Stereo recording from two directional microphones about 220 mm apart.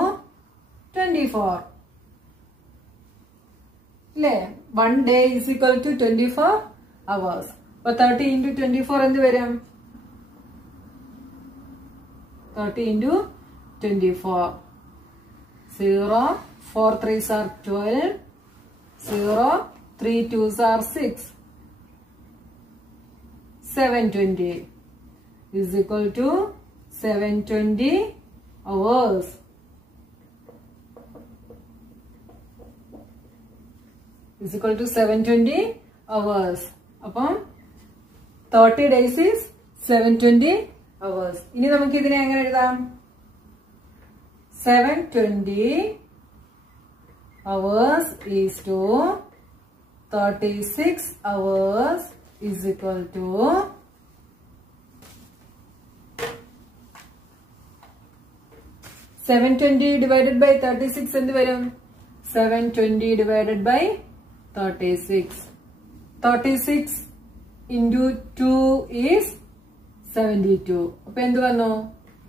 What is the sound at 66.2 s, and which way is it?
Speech, centre (ahead or behind).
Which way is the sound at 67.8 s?
5° left (ahead or behind).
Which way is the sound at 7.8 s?
Centre (ahead or behind).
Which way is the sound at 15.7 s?
Centre (ahead or behind).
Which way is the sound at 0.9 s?
5° right (ahead or behind).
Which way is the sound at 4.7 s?
15° right (ahead or behind).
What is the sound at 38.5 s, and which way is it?
A woman's voice, 10° right (ahead or behind).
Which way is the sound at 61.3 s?
Centre (ahead or behind).